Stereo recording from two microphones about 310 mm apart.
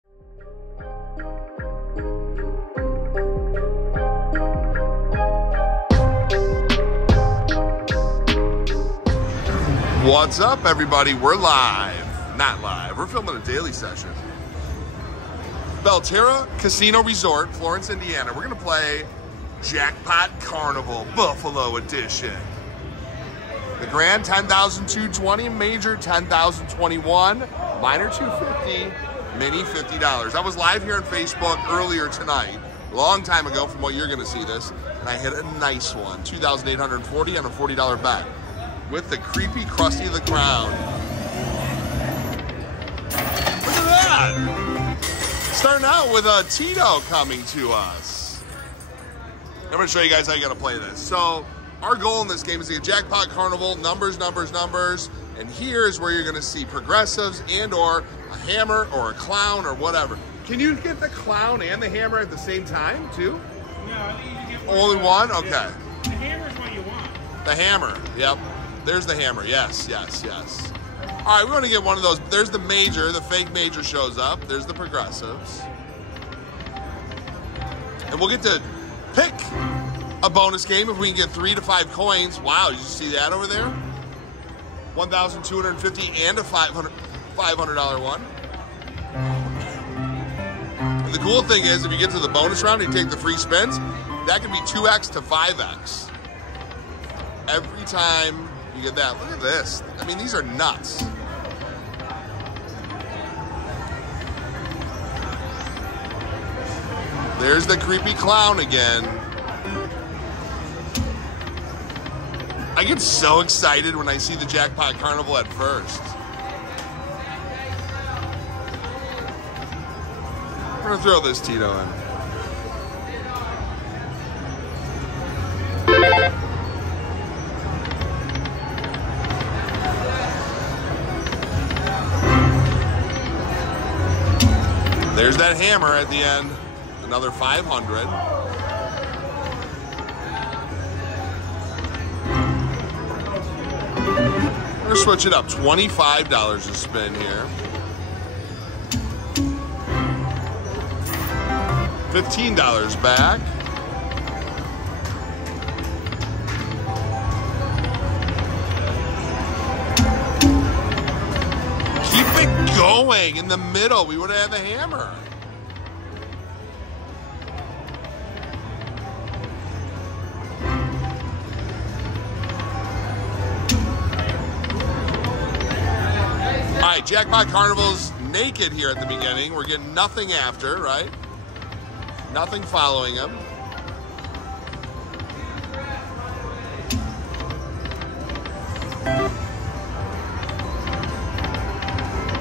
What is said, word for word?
What's up, everybody? We're live. Not live. We're filming a daily session. Belterra Casino Resort, Florence, Indiana. We're going to play Jackpot Carnival, Buffalo Edition. The grand, ten thousand two hundred twenty dollars. Major, ten thousand twenty-one dollars. Minor, two hundred fifty dollars. Mini, fifty dollars. I was live here on Facebook earlier tonight, a long time ago from what you're going to see this, and I hit a nice one, two thousand eight hundred forty dollars on a forty dollar bet. With the creepy Krusty the Clown. Look at that! Starting out with a Tito coming to us. I'm going to show you guys how you got to play this. So, our goal in this game is to get Jackpot Carnival, numbers, numbers, numbers, and here's where you're going to see progressives and or a hammer or a clown or whatever. Can you get the clown and the hammer at the same time, too? No, I think you can get one. Only one? Okay. The hammer is what you want. The hammer, yep. There's the hammer, yes, yes, yes. All right, we want to get one of those. There's the major, the fake major shows up. There's the progressives. And we'll get to pick a bonus game if we can get three to five coins. Wow, did you see that over there? one thousand two hundred fifty dollars and a five hundred dollar one. And the cool thing is, if you get to the bonus round and you take the free spins, that can be two X to five X. Every time you get that. Look at this. I mean, these are nuts. There's the creepy clown again. I get so excited when I see the Jackpot Carnival at first. I'm gonna throw this Tito in. There's that hammer at the end, another five hundred. We're gonna switch it up, twenty-five dollars a spin here. fifteen dollars back. Going in the middle, we would have had the hammer. All right, Jackpot Carnival's naked here at the beginning. We're getting nothing after, right? Nothing following him.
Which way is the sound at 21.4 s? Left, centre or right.
Centre.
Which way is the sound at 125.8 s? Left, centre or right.
Centre.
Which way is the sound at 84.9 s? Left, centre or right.
Left.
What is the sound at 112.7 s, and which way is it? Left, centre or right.
A man's voice, centre.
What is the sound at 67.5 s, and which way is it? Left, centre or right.
A man's voice, centre.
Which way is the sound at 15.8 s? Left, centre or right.
Centre.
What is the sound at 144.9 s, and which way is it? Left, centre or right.
Speech, left.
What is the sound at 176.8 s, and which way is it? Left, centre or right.
Speech, centre.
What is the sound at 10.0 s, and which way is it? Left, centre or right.
Speech, centre.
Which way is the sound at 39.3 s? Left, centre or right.
Centre.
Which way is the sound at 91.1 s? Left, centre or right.
Centre.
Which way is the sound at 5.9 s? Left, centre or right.
Centre.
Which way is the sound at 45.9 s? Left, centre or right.
Centre.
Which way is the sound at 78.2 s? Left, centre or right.
Centre.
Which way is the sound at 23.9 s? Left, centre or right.
Centre.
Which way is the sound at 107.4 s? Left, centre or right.
Centre.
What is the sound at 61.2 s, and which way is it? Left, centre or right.
Speech, left.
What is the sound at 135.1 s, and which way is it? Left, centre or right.
Speech, centre.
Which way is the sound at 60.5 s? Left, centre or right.
Left.